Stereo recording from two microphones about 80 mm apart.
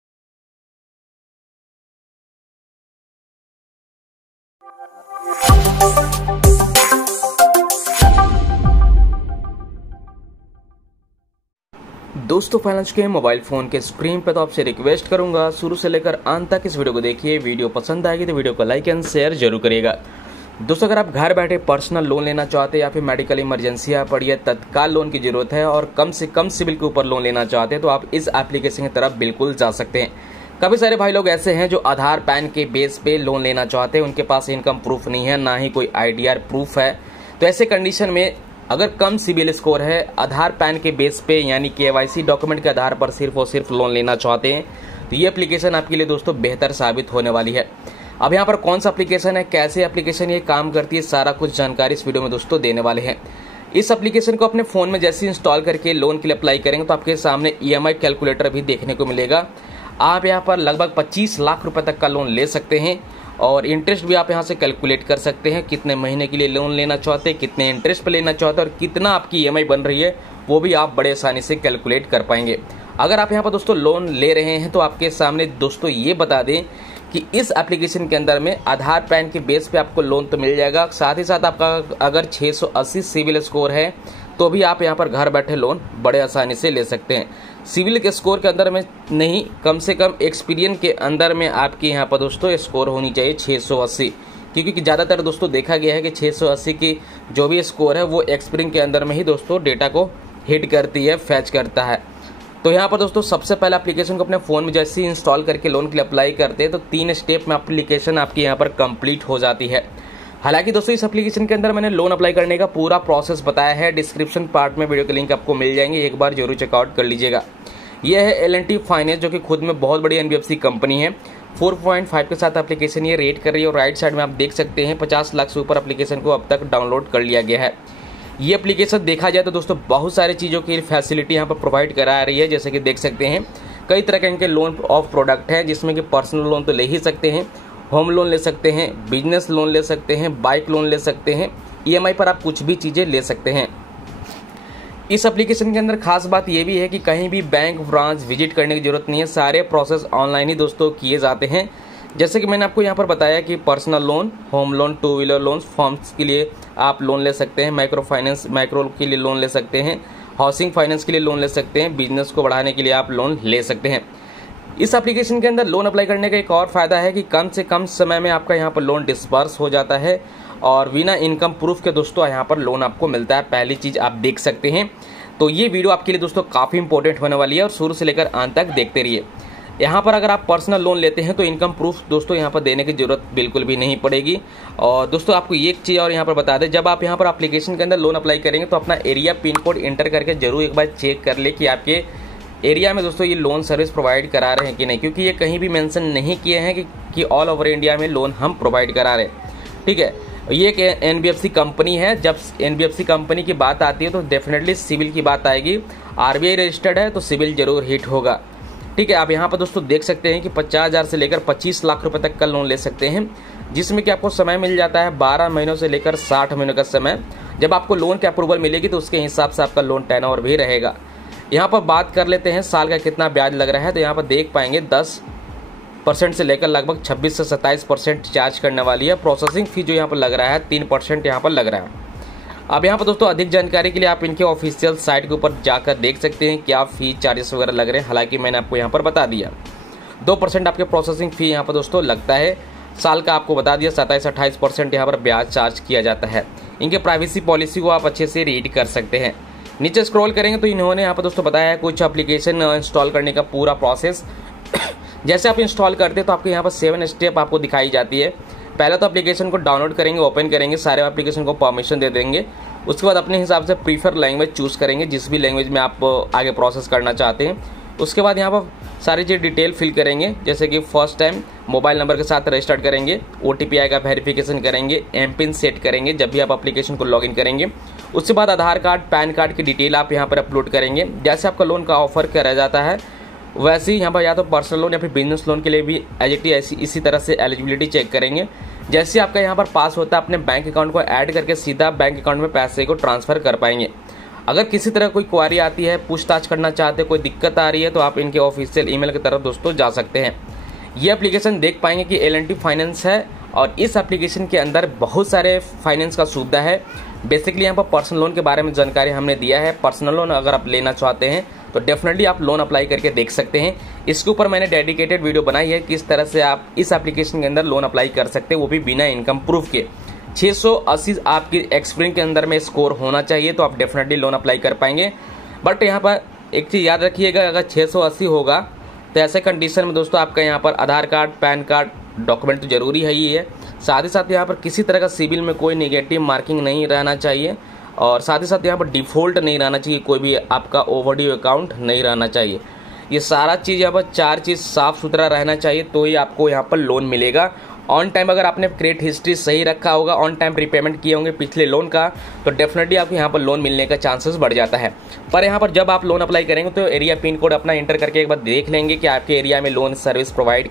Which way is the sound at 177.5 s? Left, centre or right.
Left.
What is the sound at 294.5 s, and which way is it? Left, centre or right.
Speech, left.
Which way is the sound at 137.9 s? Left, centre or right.
Left.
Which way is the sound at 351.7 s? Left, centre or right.
Left.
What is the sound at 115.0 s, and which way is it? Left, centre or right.
Speech, left.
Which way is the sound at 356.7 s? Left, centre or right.
Left.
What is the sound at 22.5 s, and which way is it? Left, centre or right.
Speech, left.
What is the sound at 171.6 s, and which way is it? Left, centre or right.
A man's voice, left.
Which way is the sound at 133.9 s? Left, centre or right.
Left.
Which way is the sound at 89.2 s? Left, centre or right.
Left.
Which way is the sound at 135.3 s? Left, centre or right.
Left.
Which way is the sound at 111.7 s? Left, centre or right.
Centre.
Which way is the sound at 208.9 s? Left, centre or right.
Left.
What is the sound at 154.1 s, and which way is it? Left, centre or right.
Speech, left.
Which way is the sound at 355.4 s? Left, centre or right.
Left.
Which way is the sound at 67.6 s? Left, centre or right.
Left.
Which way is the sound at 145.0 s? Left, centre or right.
Left.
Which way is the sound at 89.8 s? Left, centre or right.
Left.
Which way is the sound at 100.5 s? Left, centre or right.
Left.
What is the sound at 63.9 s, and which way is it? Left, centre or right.
Speech, left.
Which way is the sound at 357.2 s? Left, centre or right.
Left.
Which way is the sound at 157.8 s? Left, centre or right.
Left.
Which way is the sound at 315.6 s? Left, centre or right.
Left.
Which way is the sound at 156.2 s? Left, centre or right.
Left.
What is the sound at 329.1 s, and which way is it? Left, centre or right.
Speech, left.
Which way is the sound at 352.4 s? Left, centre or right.
Left.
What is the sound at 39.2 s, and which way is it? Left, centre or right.
Speech, left.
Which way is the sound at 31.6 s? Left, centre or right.
Left.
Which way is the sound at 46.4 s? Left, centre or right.
Left.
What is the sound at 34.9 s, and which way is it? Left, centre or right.
Speech, left.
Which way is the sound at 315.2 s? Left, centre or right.
Left.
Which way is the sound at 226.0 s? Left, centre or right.
Left.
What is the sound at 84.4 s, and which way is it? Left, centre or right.
Speech, left.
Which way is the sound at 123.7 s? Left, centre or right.
Left.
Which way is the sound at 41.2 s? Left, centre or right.
Centre.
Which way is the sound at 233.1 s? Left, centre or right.
Left.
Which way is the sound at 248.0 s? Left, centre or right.
Left.